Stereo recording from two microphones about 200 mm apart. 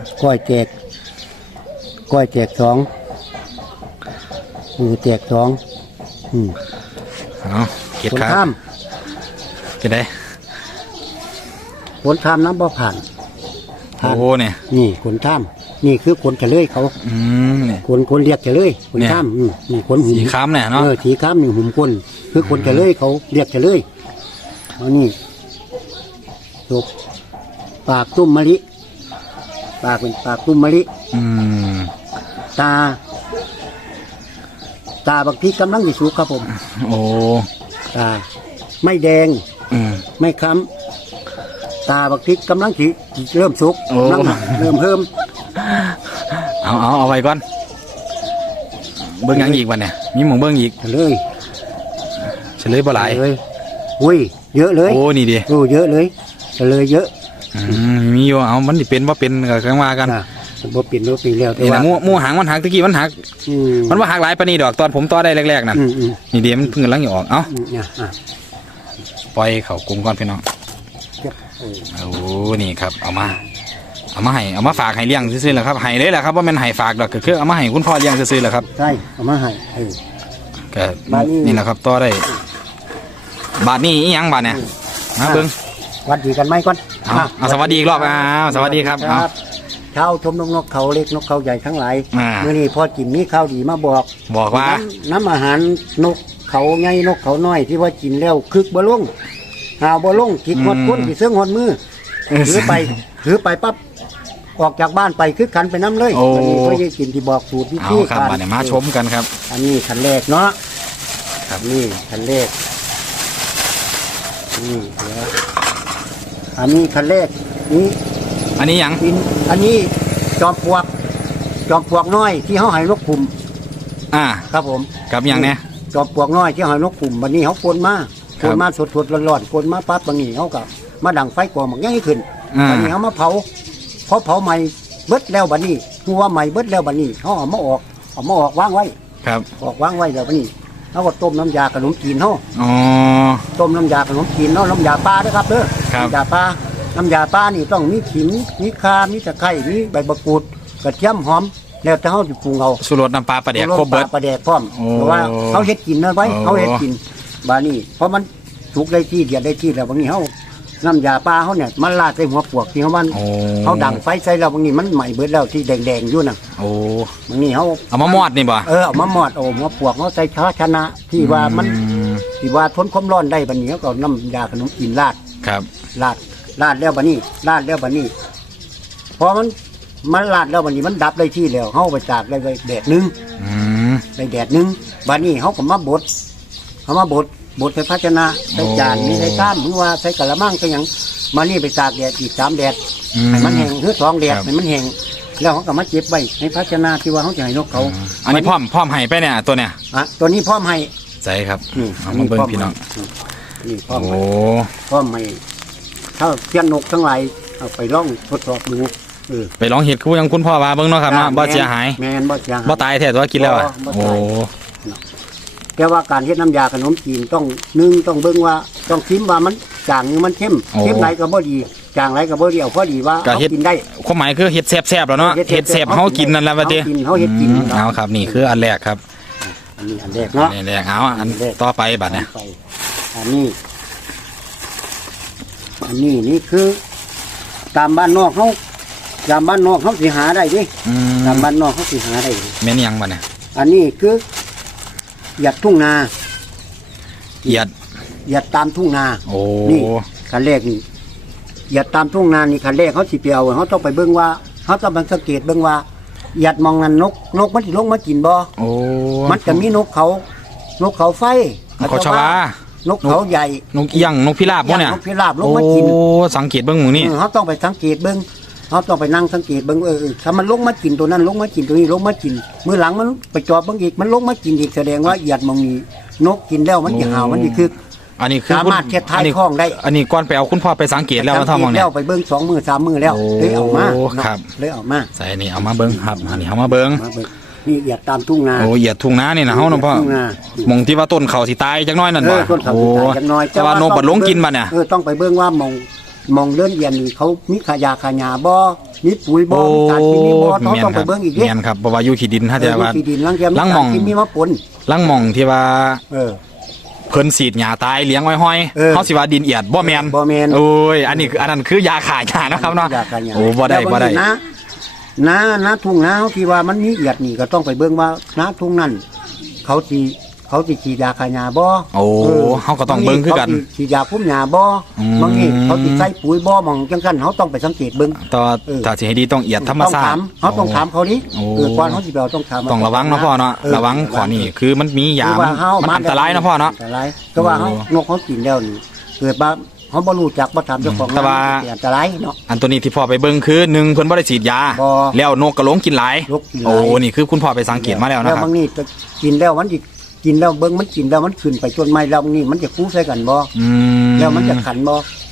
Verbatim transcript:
ก้อยแจกก้อยแจกสองมือแจกสองอืมเอาเกียรติครับจะได้ขนท่ามน้ำบ่ผ่านโอ้เนี่ยนี่ขนท่ามนี่คือขนเฉลยเขาอืมเนี่ยขนขนเรียกเฉลยขนท่ามอืมนี่ขนหุ่มสีค้ำเนี่ยเนาะเออสีค้ำนี่หุ่มขนคือขนเฉลยเขาเรียกเฉลยอันนี้จบปากตุ้มมะลิปากเป็นปากตุ้มมะลิอืมตาตาบางทีกำลังจะสุกครับผมโอ้ตาไม่แดงอืมไม่ค้ำตาบางทีกำลังจะเริ่มสุกเริ่มเพิ่มเอาเอาเอาไว้ก่อนเบิ้งยังอีกวันเนี่ยมีหมองเบิ้งอีกเลยเฉลยปลาไหลอุ้ยเยอะเลยโอ้นี่ดิโอ้เยอะเลยเฉลยเยอะมีอยู่เอามันจะเป็นว่าเป็นกับกันมากันบ่เป็นบ่เป็นแล้วแต่ว่ามู่มู่หางมันหักตะกี้มันหักมันว่าหักหลายปานนี้ดอกตอนผมต่อได้แรกๆนั่นนี่เดี๋ยวมันเพิ่งกำลังออกเอ้าปล่อยเข่ากลุ่มก่อนพี่น้องโอ้นี่ครับเอามาเอามาให้เอามาฝากให้เลี้ยงซื่อๆแหละครับให้เลยแหละครับว่ามันให้ฝากดอกก็คือเอามาให้คุณพ่อเลี้ยงซื่อๆแหละครับใช่เอามาให้ก็นี่แหละครับต่อได้บาทนี่อีหยังบาทเนี่ยมาเบิ้งสวัสดีกันไหมก่อนเอาสวัสดีอีกรอบอ้าวสวัสดีครับเช้าชมนกนกเขาเล็กนกเขาใหญ่ทั้งหลายเมื่อนี้พอจิ๋มมีข้าวดีมาบอกบอกว่าน้ำอาหารนกเขาไงนกเขาน้อยที่ว่ากินแล้วคึกบ่ลงหาวบ่ลงจิกหดก้นจิเสื้อหดมือถือไปถือไปปั๊บออกจากบ้านไปคึกขันไปน้ำเลยวันนี้ก็ยังกินที่บอกสูตรวิธีการมาชมกันครับอันนี้ขันแรกเนาะครับนี่ขันแรกนี่เดี๋ยวอันนี้ขันแรกนี่อันนี้ยังอันนี้จอมปลวกจอมปลวกน้อยที่เขาให้นกขุมอ่าครับผมกับอย่างเนี้ยจอมปลวกน้อยที่เขาให้นกขุมวันนี้เขาโกนมาโกนมาสดๆร้อนๆโกนมาปั๊บบางนี้เขากับมาดังไฟกองมันง่ายขึ้นวันนี้เขามาเผาเพราะเผาใหม่เบิดแล้วบัดนี้หัวใหม่เบิดแล้วบัดนี้เขาเอามาออกเอามาออกวางไว้ครับออกวางไว้แล้วบัดนี้เขาก็ต้มน้ำยาขนมจีนเขาอ๋อต้มน้ำยาขนมจีนเนาะน้ำยาปลาด้วยครับเด้อน้ำยาปลาน้ำยาปลานี่ต้องมีขิงมีข่ามีตะไคร้มีใบมะกรูดกระเทียมหอมแล้วแต่เขาจะปรุงเอาสูตรน้ำปลาปลาแดกครบเบิดปลาแดกพร้อมเพราะว่าเขาเฮ็ดกินนะไว้เขาเฮ็ดกินบานี่เพราะมันสุกได้ที่เดียดได้ที่แล้วบางทีเขาน้ำยาปลาเขาเนี่ยมันลาดใส่หัวปวกที่เขามันเขาดังไฟใส่แล้วบางทีมันใหม่เบิดแล้วที่แดงๆอยู่น่ะโอ้บางทีเขาเอามามอดนี่บ่เออเอามามอดโอ้หัวปวกเขาใส่ช้าชนะที่ว่ามันที่ว่าทนความร้อนได้บางทีเขาก็น้ำยาขนมจีนลาดครับลาดลาดแล้วบะนี่ลาดแล้วบะนี่ พอมันมันลาดแล้ววันนี้มันดับได้ที่แล้วเฮาไปตากได้แดดนึงอืมได้แดดนึงบัดนี้เฮาก็มาบดเฮามาบดบดใส่ภาชนะใส่จานนี่ใส่ซ้ำหรือว่าใส่กะละมังก็หยังมานี่ไปตากแดดอีกสามแดดให้มันแห้งคือสองแดดให้มันแห้งแล้วเขาก็มาเก็บไว้ในภาชนะที่ว่าเขาจะให้นกเขาอันนี้พร้อมพร้อมให้ไปเนี่ยตัวเนี่ยอ่ะตัวนี้พร้อมให้ใช่ครับเอามาเบิ่งพี่น้องนี่พร้อมให้พร้อมให้ถ้าเพี้ยนนกทั้งหลายเอาไปลองทดสอบดูไปลองเห็ดคู่ยังคุณพ่อว่าเบิ่งเนาะครับเนาะบ่เสียหายแม่นบ่เสียหายบ่ตายแท้ตัวกินแล้วอ่ะโอ้แต่ว่าการเฮ็ดน้ำยาขนมจีนต้องนึ่งต้องเบิ่งว่าต้องชิมว่ามันจางหรือมันเข้มเข้มไหนก็บ่ดีจางไหนก็บ่ดีเอาพอดีว่าเขากินได้ความหมายคือเห็ดแซ่บๆแล้วเนาะเห็ดแซ่บเฮากินนั่นแหละว่าติเฮาเฮ็ดกินเอาครับนี่คืออันแรกครับอันนี้อันแรกเนาะอันแรกเอาอันต่อไปบัดเนี่ยอันนี้อันนี้นี่คือตามบ้านนอกเขาตามบ้านนอกเขาสิหาได้ดิตามบ้านนอกเขาสิหาได้แม่นยังบัดเนี่ยอันนี้คือหยัดทุ่งนาหยัดหยัดตามทุ่งนาโอ้นี่ขั้นแรกนี่หยัดตามทุ่งนานี่ขั้นแรกเขาสิเปียวเขาต้องไปเบิ่งว่าเขาต้องสังเกตเบิ่งว่าหยัดมองนั้นนกนกมันสิลงมากินบ่โอ้มันจะมีนกเขานกเขาไฟเขาชวานกเขาใหญ่นกเอี้ยงนกพิราบพวกเนี่ยนกพิราบลงมากินโอ้สังเกตเบิ่งหมู่นี่เขาต้องไปสังเกตเบิ่งเขาต้องไปนั่งสังเกตเบิ่งเออถ้ามันลงมากินตัวนั้นลงมากินตัวนี้ลงมากินมื้อหลังมันไปจอบเบิ่งอีกมันลงมากินอีกแสดงว่าหยัดมองนี้นกกินแล้วมันจะห่าวมันจะคืออันนี้คือสามารถเทียบท้ายคล้องได้อันนี้ก้อนไปเอาคุณพ่อไปสังเกตแล้วว่าท่ามองเนี่ยไปเบิ้งสองมือสามมือแล้วเลยเอามาครับเลยเอามาใส่นี่เอามาเบิ้งครับอันนี้เอามาเบิ้งนี่เหยียดตามทุ่งนาโอ้เหยียดทุ่งนานี่นะเฮาเนาะพ่อมองที่ว่าต้นเขาสิตายจักน้อยนั่นบ่โอ้แต่ว่านกบัดลงกินบ่เนี่ยเออต้องไปเบิ้งว่ามองมองเลื่อนเอียนนี่เขามีขยะขยะบ่มีปุ๋ยบ่มีสารเคมีบ่ต้องต้องไปเบิ้งอีกนิดแม่นครับเพราะว่าอยู่ขี้ดินถ้าแต่ว่าลังมองมีมาปนลังมองที่ว่าเออเพิ่นสีดหญ้าตายเลี้ยงห้อยๆเขาสิว่าดินเอียดบ่แม่นบ่แม่นโอ้ยอันนี้คืออันนั้นคือยาฆ่าหญ้านะครับเนาะโอ้บ่ได้บ่ได้นะน้าน้าทุ่งนาที่ว่ามันมีเอียดนี่ก็ต้องไปเบิ่งว่าน้าทุ่งนั้นเขาสิเขาสิฉีดยาฆ่าหญ้าบ่โอ้เฮาก็ต้องเบิ่งคือกันฉีดยาคุมหญ้าบ่บางทีเขาสิใส่ปุ๋ยบ่มองจังซั่นเฮาต้องไปสังเกตเบิ่งต่อถ้าสิให้ดีต้องเอียดธรรมชาติเฮาต้องถามเขาดิเออก่อนเฮาสิไปเอาต้องถามต้องระวังเนาะพ่อเนาะระวังขอนี่คือมันมียามันอันตรายเนาะพ่อเนาะอันตรายก็ว่าเฮานกเขากินแล้วนี่เกิดมาเฮาบ่รู้จักบ่ถามเจ้าของแต่ว่าอันตรายเนาะอันตัวนี้ที่พ่อไปเบิ่งคือหนึ่งเพิ่นบ่ได้ฉีดยาแล้วนกก็หลงกินหลายโอ้นี่คือคุณพ่อไปสังเกตมาแล้วนะครับแล้วบางนี่กินแล้วมันสิกินแล้วเบิ้งมันกินแล้วมันขึ้นไปจนไม้แล้วนี่มันจะคู่ใส่กันบ่แล้วมันจะขันบ่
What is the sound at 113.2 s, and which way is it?
Vehicle, centre (ahead or behind).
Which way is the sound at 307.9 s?
5° right (ahead or behind).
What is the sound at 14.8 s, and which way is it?
Speech, 35° left (ahead or behind).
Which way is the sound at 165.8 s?
Centre (ahead or behind).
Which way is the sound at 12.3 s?
15° left (ahead or behind).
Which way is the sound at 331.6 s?
Centre (ahead or behind).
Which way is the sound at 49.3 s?
5° right (ahead or behind).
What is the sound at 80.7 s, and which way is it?
Speech, centre (ahead or behind).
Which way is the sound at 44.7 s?
10° left (ahead or behind).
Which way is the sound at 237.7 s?
5° left (ahead or behind).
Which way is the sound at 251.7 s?
Centre (ahead or behind).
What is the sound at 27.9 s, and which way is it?
Speech, 25° left (ahead or behind).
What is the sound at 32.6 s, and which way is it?
Speech, 10° left (ahead or behind).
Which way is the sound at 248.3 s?
Centre (ahead or behind).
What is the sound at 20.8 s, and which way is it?
Speech, 30° left (ahead or behind).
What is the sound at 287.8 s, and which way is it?
Speech, 10° left (ahead or behind).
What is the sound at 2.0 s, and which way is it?
Speech, 20° left (ahead or behind).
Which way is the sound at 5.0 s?
20° left (ahead or behind).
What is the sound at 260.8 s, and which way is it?
Speech, centre (ahead or behind).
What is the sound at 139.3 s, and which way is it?
A man's voice, centre (ahead or behind).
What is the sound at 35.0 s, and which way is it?
Speech, 20° left (ahead or behind).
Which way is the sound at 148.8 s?
Centre (ahead or behind).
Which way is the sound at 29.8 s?
20° left (ahead or behind).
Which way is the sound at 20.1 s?
Centre (ahead or behind).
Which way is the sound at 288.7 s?
Centre (ahead or behind).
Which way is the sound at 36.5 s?
5° right (ahead or behind).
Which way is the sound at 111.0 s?
Centre (ahead or behind).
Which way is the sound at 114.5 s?
Centre (ahead or behind).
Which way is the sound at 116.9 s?
15° left (ahead or behind).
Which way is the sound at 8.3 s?
15° left (ahead or behind).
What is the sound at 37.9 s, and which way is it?
Speech, 35° left (ahead or behind).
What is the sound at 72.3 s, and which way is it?
Speech, centre (ahead or behind).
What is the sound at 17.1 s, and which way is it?
Wild animals, centre (ahead or behind).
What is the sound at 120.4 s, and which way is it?
A man's voice, centre (ahead or behind).